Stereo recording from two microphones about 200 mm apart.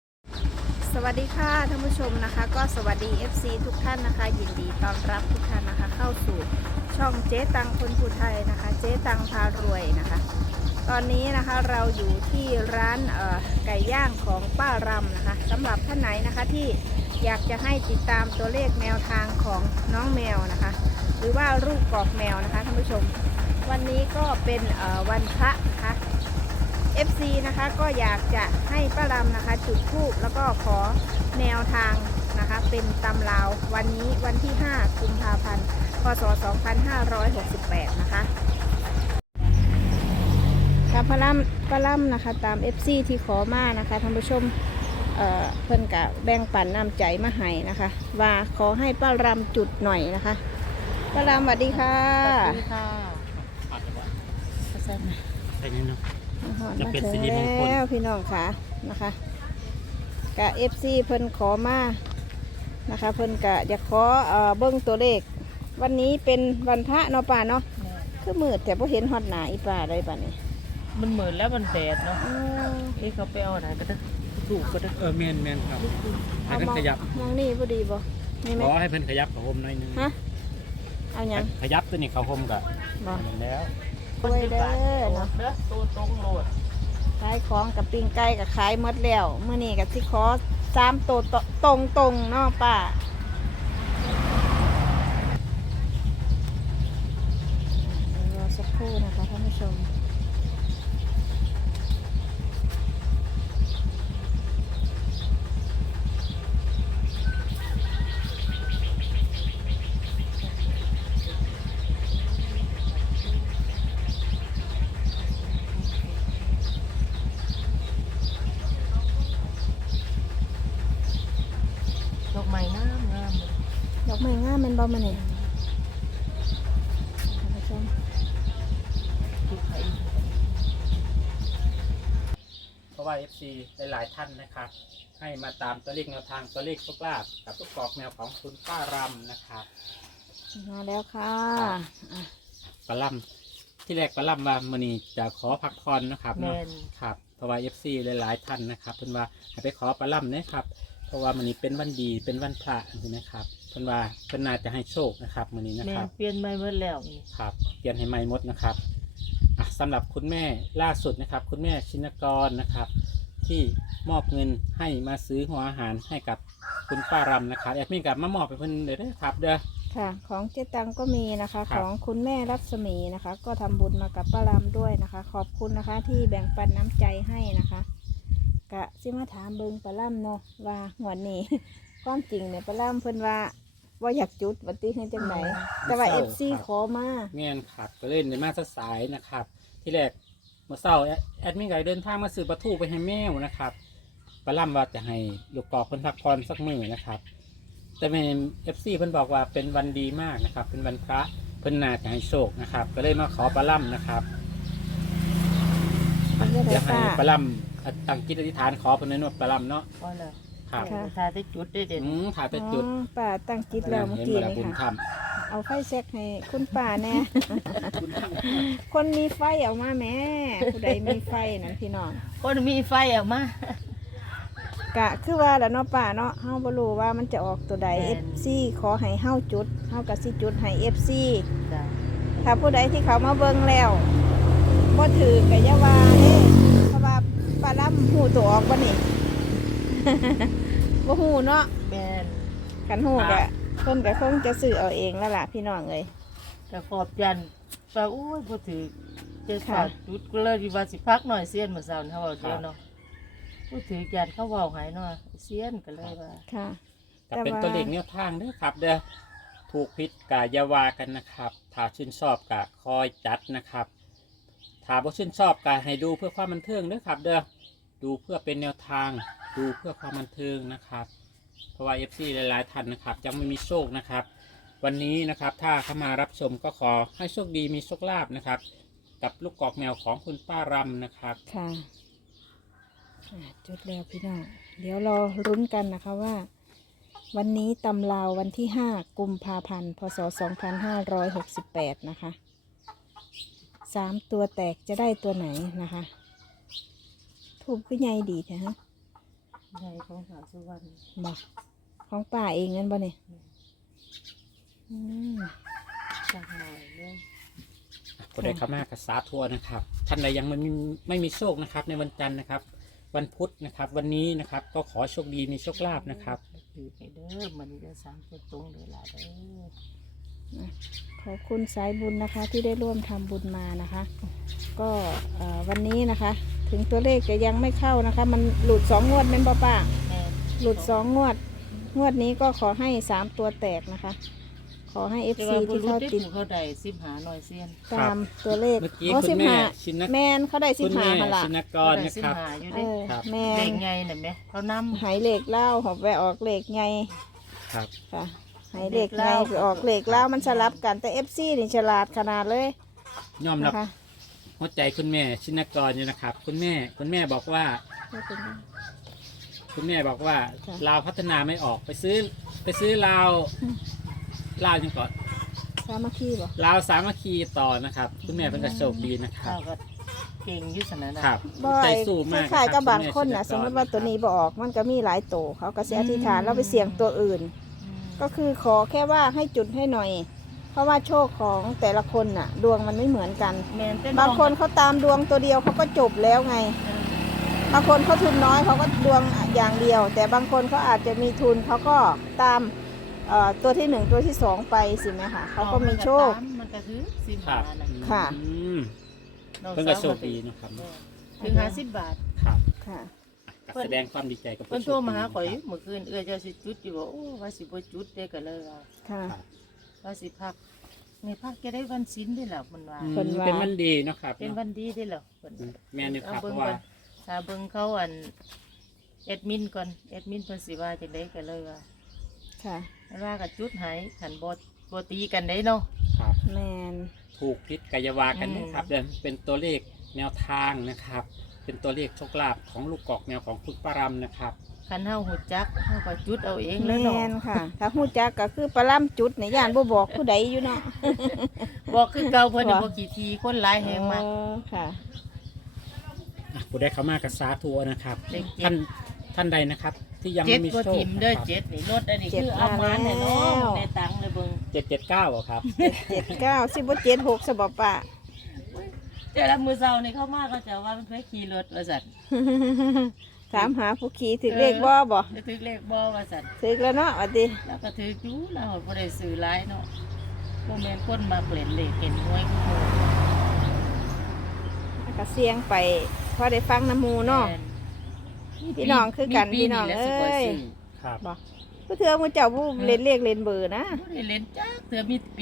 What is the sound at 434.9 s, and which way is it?
Speech, 10° left (ahead or behind).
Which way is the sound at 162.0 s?
55° left (ahead or behind).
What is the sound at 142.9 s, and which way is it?
Speech, 40° left (ahead or behind).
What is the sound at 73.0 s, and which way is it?
Speech, 25° left (ahead or behind).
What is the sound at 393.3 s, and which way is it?
Speech, 10° left (ahead or behind).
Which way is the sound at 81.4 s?
45° left (ahead or behind).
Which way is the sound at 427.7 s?
60° left (ahead or behind).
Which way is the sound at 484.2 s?
55° left (ahead or behind).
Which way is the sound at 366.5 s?
55° left (ahead or behind).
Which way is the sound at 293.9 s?
25° left (ahead or behind).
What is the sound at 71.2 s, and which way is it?
Speech, 25° left (ahead or behind).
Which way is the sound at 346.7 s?
30° left (ahead or behind).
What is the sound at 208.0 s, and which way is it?
Speech, 55° left (ahead or behind).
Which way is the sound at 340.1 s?
25° left (ahead or behind).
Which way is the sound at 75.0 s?
60° left (ahead or behind).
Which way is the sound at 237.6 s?
15° left (ahead or behind).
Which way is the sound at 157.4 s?
55° left (ahead or behind).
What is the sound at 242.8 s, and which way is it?
A woman's voice, 10° left (ahead or behind).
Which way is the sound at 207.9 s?
55° left (ahead or behind).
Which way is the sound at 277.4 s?
60° left (ahead or behind).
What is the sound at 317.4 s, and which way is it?
Speech, 10° left (ahead or behind).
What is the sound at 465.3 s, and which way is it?
Speech, 50° left (ahead or behind).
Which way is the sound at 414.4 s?
5° left (ahead or behind).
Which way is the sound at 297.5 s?
25° left (ahead or behind).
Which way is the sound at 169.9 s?
20° left (ahead or behind).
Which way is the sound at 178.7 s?
15° left (ahead or behind).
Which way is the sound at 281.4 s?
25° left (ahead or behind).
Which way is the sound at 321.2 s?
25° left (ahead or behind).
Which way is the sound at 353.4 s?
55° left (ahead or behind).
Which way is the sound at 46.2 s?
25° left (ahead or behind).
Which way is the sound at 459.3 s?
50° left (ahead or behind).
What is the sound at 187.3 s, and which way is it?
Speech, 60° left (ahead or behind).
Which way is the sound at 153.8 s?
55° left (ahead or behind).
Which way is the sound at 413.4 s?
25° left (ahead or behind).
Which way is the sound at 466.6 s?
10° left (ahead or behind).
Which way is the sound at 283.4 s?
25° left (ahead or behind).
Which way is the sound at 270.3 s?
60° left (ahead or behind).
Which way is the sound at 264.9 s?
55° left (ahead or behind).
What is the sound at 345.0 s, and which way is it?
Speech, 30° left (ahead or behind).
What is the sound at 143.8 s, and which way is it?
Speech, 55° left (ahead or behind).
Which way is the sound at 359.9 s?
55° left (ahead or behind).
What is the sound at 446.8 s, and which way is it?
Speech, 40° left (ahead or behind).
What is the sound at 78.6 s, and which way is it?
Speech, 50° left (ahead or behind).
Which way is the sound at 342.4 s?
15° left (ahead or behind).